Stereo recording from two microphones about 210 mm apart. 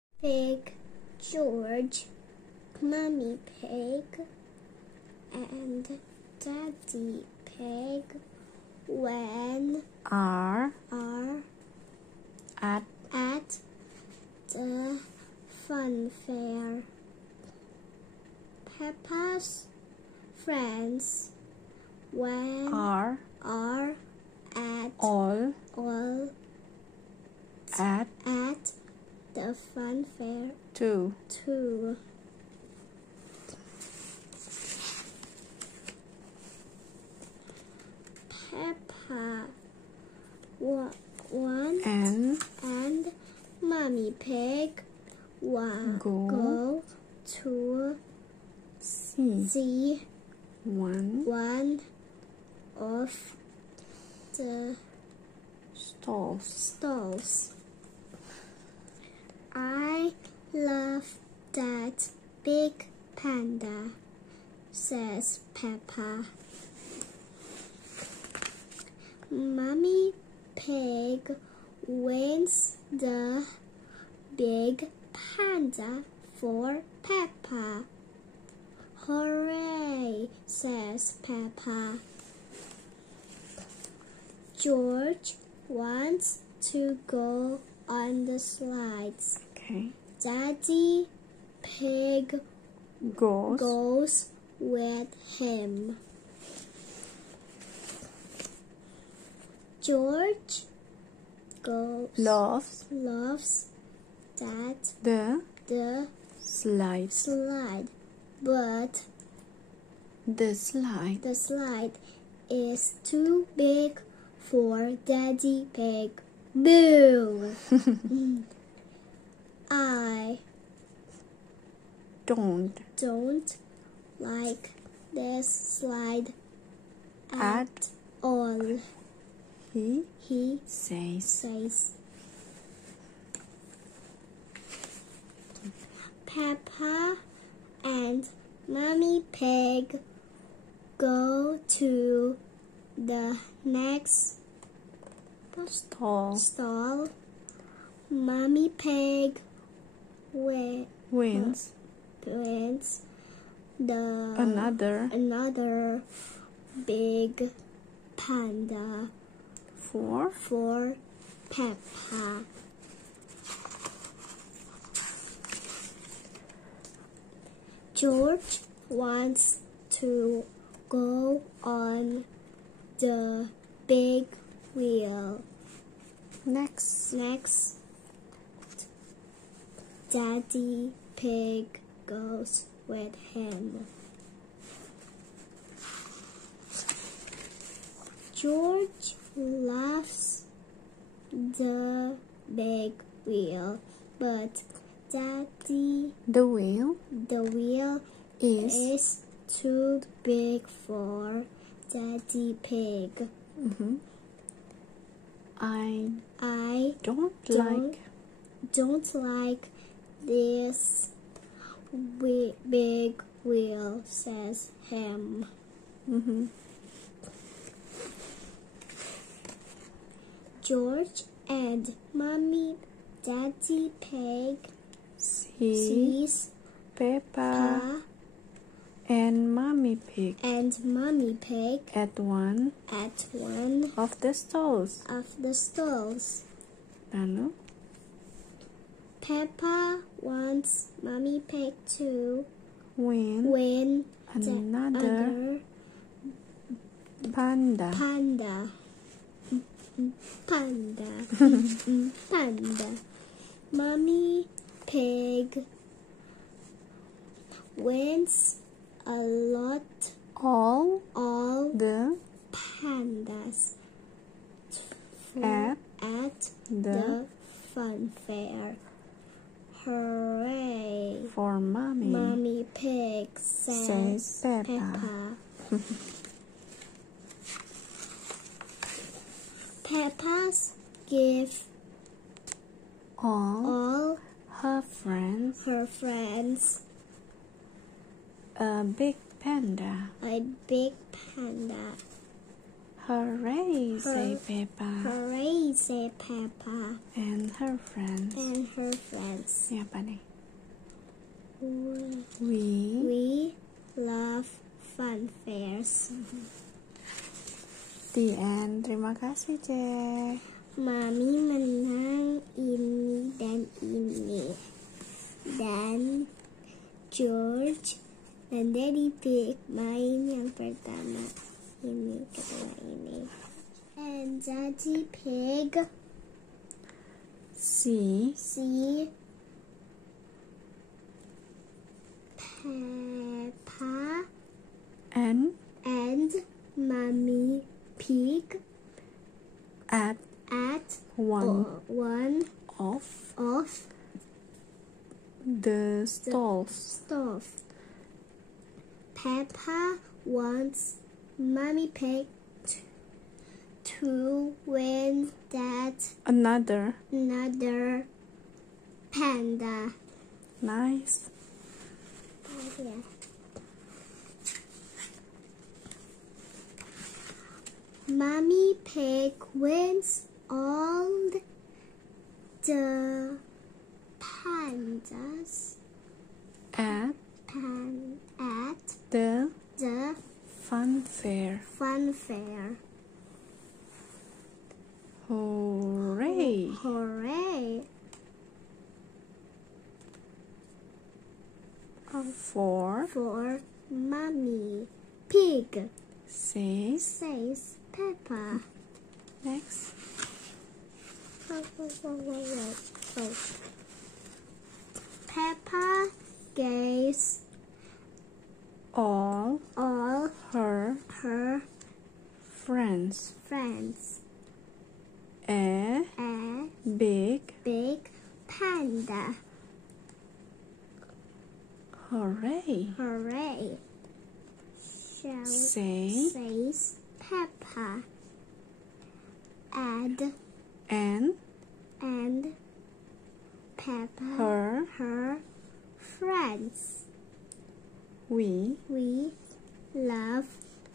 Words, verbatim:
Pig George, Mummy Pig, and Daddy Pig when are are at at the fun fair. Peppa's friends when are are at all all at at the fun fair too too. Peppa one and and Mummy Pig one go, go to see, see one one of the stalls stalls. I love that big panda, says Peppa. Mummy Pig wins the big panda for Peppa. Hooray, says Peppa. George wants to go on the slides. Okay. Daddy Pig goes, goes with him. George goes loves loves that the the slide slide, but the slide the slide is too big for Daddy Pig. Boo! I don't don't like this slide at, at all. He he says says. Peppa and Mummy Pig go to the next stall. Stall. Mummy Pig win, wins wins the another another big panda for for Peppa. George wants to go on the big wheel. Next, next, Daddy Pig goes with him. George loves the big wheel, but Daddy the wheel the wheel is, is too big for Daddy Pig. Mm-hmm. I I don't, don't like don't like this big wheel, says him. Mm-hmm. George and Mummy Daddy Pig See, sees Peppa And Mommy Pig. And Mommy Pig. At one. At one. Of the stalls. Of the stalls. Lalu? Peppa wants Mommy Pig to win. Win another panda. Panda. Panda. Panda. Mommy Pig wins a lot. All. All the pandas at, at the, the fun fair. Hooray! For Mommy. Mommy Pig, says, says Peppa. Peppa's give all, all her friends her friends a big panda. A big panda. Hooray, say Peppa. Hooray, say Peppa. And her friends. And her friends. Ini apa nih? We We love fun fairs. The end. Terima kasih, Cek. Mami menang ini dan ini. Dan George dan Daddy Pig main yang pertama. Ini kedua ini. And Daddy Pig see see Peppa and and Mommy Pig at at one uh, one of of the stalls. Stalls. Peppa wants Mommy Pig to win that another another panda. Nice. Oh, yeah. Mommy Pig wins all the pandas at pan at the the fun fair. Fun fair. Hooray! Hooray! For for Mommy Pig says says Peppa. Next. Oh, oh, oh, oh, oh. Peppa gives all all her her friends friends a, a big big panda. Hooray! Hooray! Shall say says Peppa. Add and and Peppa her her friends. We we love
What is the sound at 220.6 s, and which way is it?
A woman's voice, 25° left (ahead or behind).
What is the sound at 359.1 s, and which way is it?
A child's voice, 5° left (ahead or behind).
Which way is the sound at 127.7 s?
25° left (ahead or behind).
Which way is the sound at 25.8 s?
20° left (ahead or behind).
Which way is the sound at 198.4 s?
15° left (ahead or behind).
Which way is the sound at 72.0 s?
20° left (ahead or behind).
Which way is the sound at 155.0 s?
25° left (ahead or behind).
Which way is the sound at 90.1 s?
25° left (ahead or behind).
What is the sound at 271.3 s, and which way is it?
Speech, centre (ahead or behind).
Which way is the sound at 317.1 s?
30° left (ahead or behind).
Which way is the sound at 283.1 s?
10° left (ahead or behind).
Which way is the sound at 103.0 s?
25° left (ahead or behind).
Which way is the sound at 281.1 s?
25° left (ahead or behind).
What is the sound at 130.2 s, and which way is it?
Speech, 25° left (ahead or behind).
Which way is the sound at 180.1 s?
25° left (ahead or behind).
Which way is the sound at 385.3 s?
5° right (ahead or behind).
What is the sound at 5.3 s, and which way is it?
Child singing, 20° left (ahead or behind).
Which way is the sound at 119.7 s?
20° left (ahead or behind).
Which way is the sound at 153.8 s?
25° left (ahead or behind).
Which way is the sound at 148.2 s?
25° left (ahead or behind).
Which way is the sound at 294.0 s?
30° left (ahead or behind).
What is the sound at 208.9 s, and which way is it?
Speech, 25° left (ahead or behind).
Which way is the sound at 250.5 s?
25° left (ahead or behind).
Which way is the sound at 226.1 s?
25° left (ahead or behind).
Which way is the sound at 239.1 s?
20° left (ahead or behind).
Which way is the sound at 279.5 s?
25° left (ahead or behind).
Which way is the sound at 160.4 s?
25° left (ahead or behind).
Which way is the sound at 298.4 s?
25° left (ahead or behind).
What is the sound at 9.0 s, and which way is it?
Child singing, 20° left (ahead or behind).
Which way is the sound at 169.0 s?
25° left (ahead or behind).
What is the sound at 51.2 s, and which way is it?
A woman's voice, 20° left (ahead or behind).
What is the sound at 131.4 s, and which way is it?
Speech, 25° left (ahead or behind).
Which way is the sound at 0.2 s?
20° left (ahead or behind).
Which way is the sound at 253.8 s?
25° left (ahead or behind).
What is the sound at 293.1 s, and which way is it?
A woman's voice, 5° left (ahead or behind).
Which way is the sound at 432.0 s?
10° left (ahead or behind).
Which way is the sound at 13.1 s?
20° left (ahead or behind).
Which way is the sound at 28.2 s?
20° left (ahead or behind).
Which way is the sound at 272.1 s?
25° left (ahead or behind).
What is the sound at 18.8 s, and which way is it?
Child singing, 20° left (ahead or behind).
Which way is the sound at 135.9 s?
30° left (ahead or behind).